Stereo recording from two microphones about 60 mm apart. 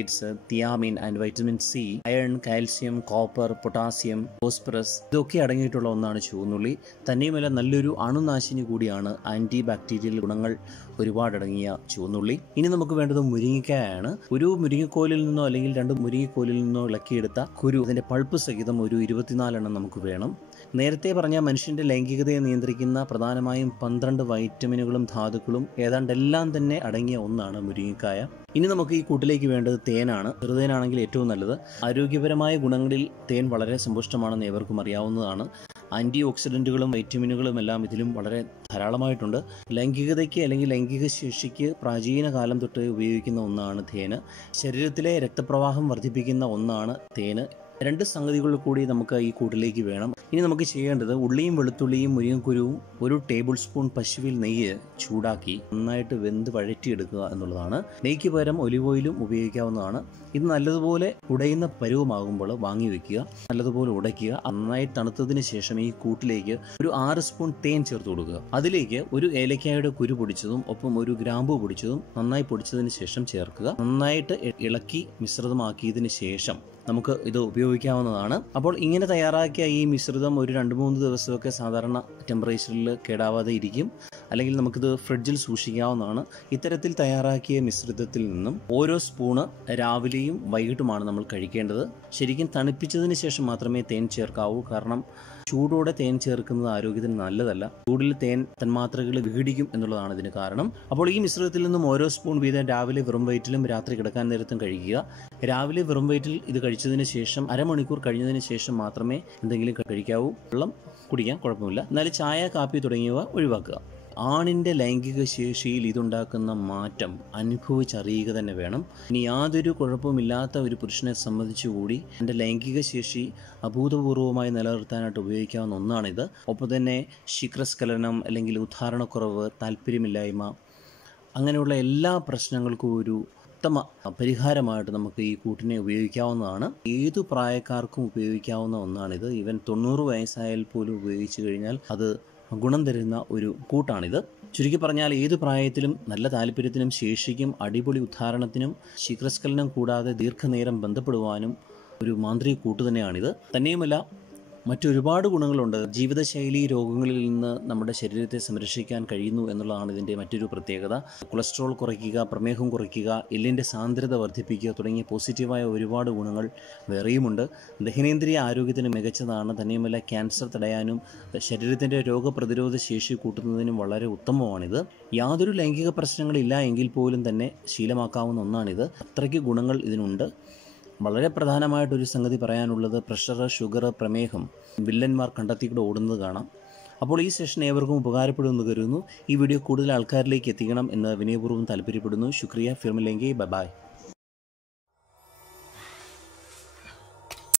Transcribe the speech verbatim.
Thiamine and vitamin C, iron, calcium, copper, potassium, phosphorus ഇതൊക്കെ അടങ്ങിയിട്ടുള്ള ഒന്നാണ് ചുവന്നുള്ളി. തന്നെയുമല്ല നല്ലൊരു അണുനാശിനി കൂടിയാണ്. ആന്റി ബാക്ടീരിയൽ ഗുണങ്ങൾ ഒരുപാടടങ്ങിയ ചുവന്നുള്ളി. ഇനി നമുക്ക് വേണ്ടത് മുരിങ്ങക്കായാണ്. ഒരു മുരിങ്ങക്കോലിൽ നിന്നോ അല്ലെങ്കിൽ രണ്ട് മുരിങ്ങക്കോലിൽ നിന്നോ ഇളക്കിയെടുത്ത കുരു അതിന്റെ പൾപ്പ് സഹിതം ഒരു ഇരുപത്തിനാലെണ്ണം നമുക്ക് വേണം. നേരത്തെ പറഞ്ഞ മനുഷ്യന്റെ ലൈംഗികതയെ നിയന്ത്രിക്കുന്ന പ്രധാനമായും പന്ത്രണ്ട് വൈറ്റമിനുകളും ധാതുക്കളും ഏതാണ്ടെല്ലാം തന്നെ അടങ്ങിയ ഒന്നാണ് മുരിങ്ങക്കായ. ഇനി നമുക്ക് ഈ കൂട്ടിലേക്ക് വേണ്ടത് തേനാണ്. ചെറുതേനാണെങ്കിൽ ഏറ്റവും നല്ലത്. ആരോഗ്യപരമായ ഗുണങ്ങളിൽ തേൻ വളരെ സമ്പുഷ്ടമാണെന്ന് ഏവർക്കും അറിയാവുന്നതാണ്. ആന്റി ഓക്സിഡന്റുകളും വൈറ്റമിനുകളും എല്ലാം ഇതിലും വളരെ ധാരാളമായിട്ടുണ്ട്. ലൈംഗികതയ്ക്ക് അല്ലെങ്കിൽ ലൈംഗിക ശേഷിക്ക് പ്രാചീന കാലം തൊട്ട് ഉപയോഗിക്കുന്ന ഒന്നാണ് തേന്. ശരീരത്തിലെ രക്തപ്രവാഹം വർദ്ധിപ്പിക്കുന്ന ഒന്നാണ് തേന്. രണ്ട് സംഗതികൾ കൂടി നമുക്ക് ഈ കൂട്ടിലേക്ക് വേണം. ഇനി നമുക്ക് ചെയ്യേണ്ടത് ഉള്ളിയും വെളുത്തുള്ളിയും മുരിങ്ങക്കുരുവും ഒരു ടേബിൾ സ്പൂൺ പശുവിൽ നെയ്യ് ചൂടാക്കി നന്നായിട്ട് വെന്ത് വഴറ്റിയെടുക്കുക എന്നുള്ളതാണ്. നെയ്ക്ക് പകരം ഒലിവ് ഓയിലും ഉപയോഗിക്കാവുന്നതാണ്. ഇത് നല്ലതുപോലെ ഉടയുന്ന പരുവമാകുമ്പോൾ വാങ്ങി വെക്കുക, നല്ലതുപോലെ ഉടയ്ക്കുക. നന്നായി തണുത്തതിന് ശേഷം ഈ കൂട്ടിലേക്ക് ഒരു ആറ് സ്പൂൺ തേൻ ചേർത്ത് കൊടുക്കുക. അതിലേക്ക് ഒരു ഏലക്കായുടെ കുരു പൊടിച്ചതും ഒപ്പം ഒരു ഗ്രാമ്പൂ പൊടിച്ചതും നന്നായി പൊടിച്ചതിന് ശേഷം ചേർക്കുക. നന്നായിട്ട് ഇളക്കി മിശ്രിതമാക്കിയതിന് ശേഷം നമുക്ക് ഇത് ഉപയോഗിക്കാവുന്നതാണ്. അപ്പോൾ ഇങ്ങനെ തയ്യാറാക്കിയ ഈ മിശ്രിതം ഒരു രണ്ട് മൂന്ന് ദിവസമൊക്കെ സാധാരണ ടെമ്പറേച്ചറിൽ കേടാവാതെ ഇരിക്കും. അല്ലെങ്കിൽ നമുക്കിത് ഫ്രിഡ്ജിൽ സൂക്ഷിക്കാവുന്നതാണ്. ഇത്തരത്തിൽ തയ്യാറാക്കിയ മിശ്രിതത്തിൽ നിന്നും ഓരോ സ്പൂണ് രാവിലെയും വൈകിട്ടുമാണ് നമ്മൾ കഴിക്കേണ്ടത്. ശരിക്കും തണുപ്പിച്ചതിന് ശേഷം മാത്രമേ തേൻ ചേർക്കാവൂ. കാരണം ചൂടോടെ തേൻ ചേർക്കുന്നത് ആരോഗ്യത്തിന് നല്ലതല്ല. ചൂടിൽ തേൻ തന്മാത്രകൾ വിഘടിക്കും എന്നുള്ളതാണ് ഇതിന് കാരണം. അപ്പോൾ ഈ മിശ്രിതത്തിൽ നിന്നും ഓരോ സ്പൂൺ വീതം രാവിലെ വെറും വയറ്റിലും രാത്രി കിടക്കാൻ നേരത്തും കഴിക്കുക. രാവിലെ വെറും വയറ്റിൽ ഇത് കഴിച്ചതിന് ശേഷം അരമണിക്കൂർ കഴിഞ്ഞതിന് ശേഷം മാത്രമേ എന്തെങ്കിലും കഴിക്കാവൂ. വെള്ളം കുടിക്കാൻ കുഴപ്പമില്ല. എന്നാലും ചായ, കാപ്പി തുടങ്ങിയവ ഒഴിവാക്കുക. ആണിന്റെ ലൈംഗിക ശേഷിയിൽ ഇതുണ്ടാക്കുന്ന മാറ്റം അനുഭവിച്ചറിയുക തന്നെ വേണം. ഇനി യാതൊരു കുഴപ്പമില്ലാത്ത ഒരു പുരുഷനെ സംബന്ധിച്ചുകൂടി എൻ്റെ ലൈംഗിക ശേഷി അഭൂതപൂർവമായി നിലനിർത്താനായിട്ട് ഉപയോഗിക്കാവുന്ന ഒന്നാണിത്. ഒപ്പം തന്നെ ശീഘ്രസ്ഖലനം അല്ലെങ്കിൽ ഉദ്ധാരണക്കുറവ്, താല്പര്യമില്ലായ്മ അങ്ങനെയുള്ള എല്ലാ പ്രശ്നങ്ങൾക്കും ഒരു ഉത്തമ പരിഹാരമായിട്ട് നമുക്ക് ഈ കൂട്ടിനെ ഉപയോഗിക്കാവുന്നതാണ്. ഏതു പ്രായക്കാർക്കും ഉപയോഗിക്കാവുന്ന ഒന്നാണിത്. ഈവൻ തൊണ്ണൂറ് വയസ്സായാൽ പോലും ഉപയോഗിച്ചു കഴിഞ്ഞാൽ അത് ഗുണം തരുന്ന ഒരു കൂട്ടാണിത്. ചുരുക്കി പറഞ്ഞാൽ ഏതു പ്രായത്തിലും നല്ല താല്പര്യത്തിനും ശേഷിക്കും അടിപൊളി ഉദ്ധാരണത്തിനും ശീഘ്രസ്ഖലനം കൂടാതെ ദീർഘനേരം ബന്ധപ്പെടുവാനും ഒരു മാന്ത്രിക കൂട്ട് തന്നെയാണിത്. തന്നെയുമല്ല മറ്റൊരുപാട് ഗുണങ്ങളുണ്ട്. ജീവിതശൈലി രോഗങ്ങളിൽ നിന്ന് നമ്മുടെ ശരീരത്തെ സംരക്ഷിക്കാൻ കഴിയുന്നു എന്നുള്ളതാണ് ഇതിൻ്റെ മറ്റൊരു പ്രത്യേകത. കൊളസ്ട്രോൾ കുറയ്ക്കുക, പ്രമേഹം കുറയ്ക്കുക, എല്ലിൻ്റെ സാന്ദ്രത വർദ്ധിപ്പിക്കുക തുടങ്ങിയ പോസിറ്റീവായ ഒരുപാട് ഗുണങ്ങൾ വേറെയുമുണ്ട്. ദഹനേന്ദ്രിയ ആരോഗ്യത്തിന് മികച്ചതാണ്. തന്നെയുമല്ല ക്യാൻസർ തടയാനും ശരീരത്തിൻ്റെ രോഗപ്രതിരോധ ശേഷി കൂട്ടുന്നതിനും വളരെ ഉത്തമമാണിത്. യാതൊരു ലൈംഗിക പ്രശ്നങ്ങളില്ല എങ്കിൽ പോലും തന്നെ ശീലമാക്കാവുന്ന ഒന്നാണിത്. അത്രയ്ക്ക് ഗുണങ്ങൾ ഇതിനുണ്ട്. വളരെ പ്രധാനമായിട്ടൊരു സംഗതി പറയാനുള്ളത് പ്രഷർ, ഷുഗർ, പ്രമേഹം വില്ലന്മാർ കണ്ടെത്തിക്കൂടെ ഓടുന്നത് കാണാം. അപ്പോൾ ഈ സെഷൻ ഏവർക്കും ഉപകാരപ്പെടുമെന്ന് കരുതുന്നു. ഈ വീഡിയോ കൂടുതൽ ആൾക്കാരിലേക്ക് എത്തിക്കണം എന്ന് വിനയപൂർവ്വം താല്പര്യപ്പെടുന്നു. ശുക്രിയ. ഫിർ മിലേംഗെ. Bye bye.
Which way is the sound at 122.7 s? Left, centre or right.
Centre.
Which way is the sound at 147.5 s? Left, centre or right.
Left.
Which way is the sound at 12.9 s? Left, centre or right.
Left.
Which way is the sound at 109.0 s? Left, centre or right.
Left.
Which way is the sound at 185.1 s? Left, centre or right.
Left.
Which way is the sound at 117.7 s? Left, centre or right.
Left.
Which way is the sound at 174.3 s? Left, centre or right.
Left.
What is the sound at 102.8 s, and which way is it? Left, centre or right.
Speech, left.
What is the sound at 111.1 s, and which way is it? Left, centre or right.
Speech, left.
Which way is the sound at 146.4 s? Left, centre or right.
Left.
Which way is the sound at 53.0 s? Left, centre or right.
Left.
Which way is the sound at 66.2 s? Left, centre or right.
Left.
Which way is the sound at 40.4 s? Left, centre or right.
Left.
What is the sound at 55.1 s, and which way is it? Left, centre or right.
Speech, left.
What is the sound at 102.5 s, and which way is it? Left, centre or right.
Speech, left.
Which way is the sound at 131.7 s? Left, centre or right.
Left.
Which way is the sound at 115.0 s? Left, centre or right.
Centre.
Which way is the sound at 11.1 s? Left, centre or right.
Left.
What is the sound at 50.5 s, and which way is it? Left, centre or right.
Speech, left.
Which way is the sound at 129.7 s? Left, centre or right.
Left.